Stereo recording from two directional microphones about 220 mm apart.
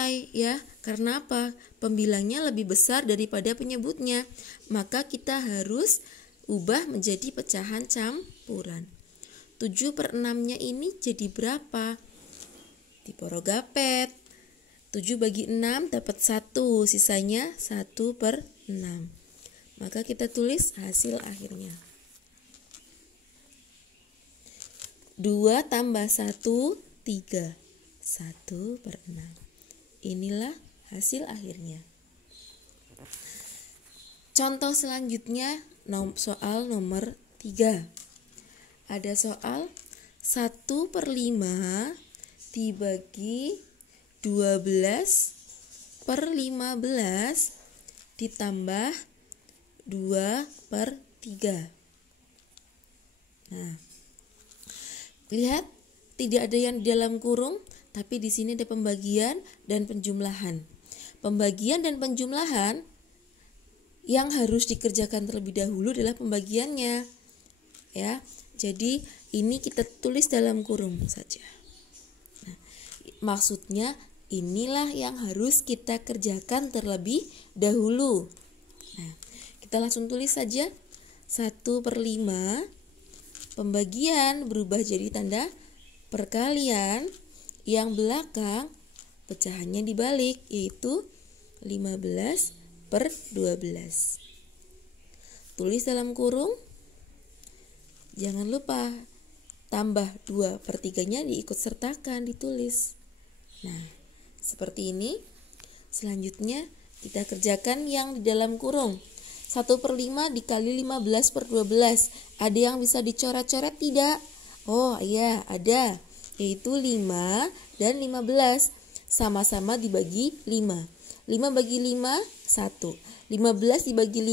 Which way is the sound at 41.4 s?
35° left (ahead or behind).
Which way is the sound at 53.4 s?
30° left (ahead or behind).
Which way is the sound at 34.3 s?
25° left (ahead or behind).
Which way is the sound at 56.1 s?
35° left (ahead or behind).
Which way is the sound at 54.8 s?
30° left (ahead or behind).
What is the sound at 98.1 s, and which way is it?
Speech, 25° left (ahead or behind).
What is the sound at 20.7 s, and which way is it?
Speech, 30° left (ahead or behind).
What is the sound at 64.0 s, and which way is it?
Speech, 30° left (ahead or behind).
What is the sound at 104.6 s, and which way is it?
Speech, 20° left (ahead or behind).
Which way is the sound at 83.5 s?
30° left (ahead or behind).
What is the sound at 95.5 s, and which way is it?
Speech, 25° left (ahead or behind).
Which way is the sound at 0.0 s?
35° left (ahead or behind).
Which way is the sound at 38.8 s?
35° left (ahead or behind).